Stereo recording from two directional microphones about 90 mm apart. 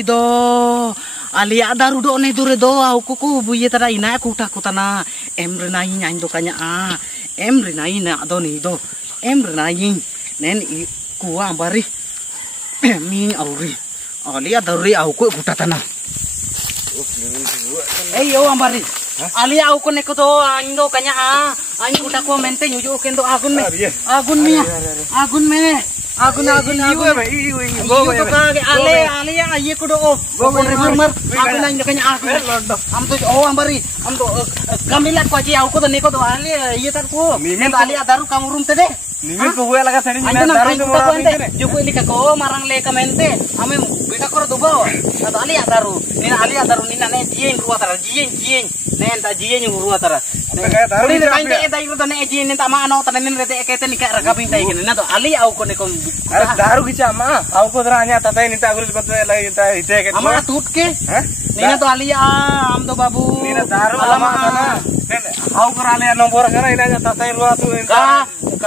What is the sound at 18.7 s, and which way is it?
Speech, centre (ahead or behind).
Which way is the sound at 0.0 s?
5° left (ahead or behind).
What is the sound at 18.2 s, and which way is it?
Speech, 20° right (ahead or behind).